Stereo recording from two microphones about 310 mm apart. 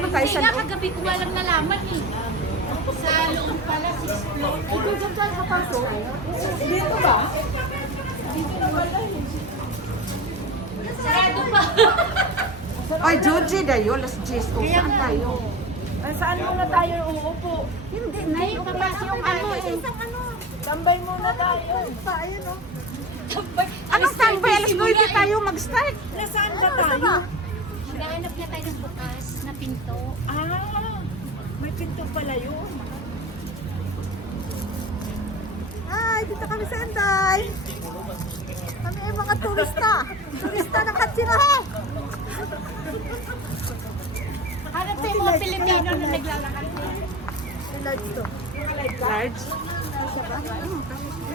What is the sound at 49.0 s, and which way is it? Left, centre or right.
Speech, centre.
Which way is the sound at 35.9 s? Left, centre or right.
Centre.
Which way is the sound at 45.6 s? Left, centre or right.
Left.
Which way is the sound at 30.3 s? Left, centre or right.
Left.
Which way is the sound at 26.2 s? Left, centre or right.
Left.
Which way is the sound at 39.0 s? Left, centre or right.
Centre.